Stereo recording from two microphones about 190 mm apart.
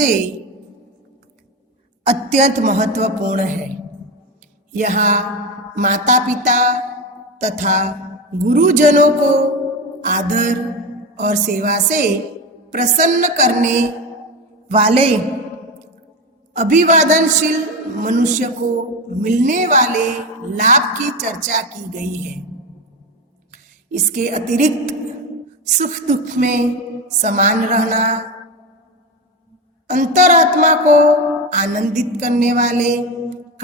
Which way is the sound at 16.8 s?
40° right (ahead or behind).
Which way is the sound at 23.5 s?
40° right (ahead or behind).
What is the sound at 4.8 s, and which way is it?
A man's voice, 40° right (ahead or behind).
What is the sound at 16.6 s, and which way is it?
A man's voice, 40° right (ahead or behind).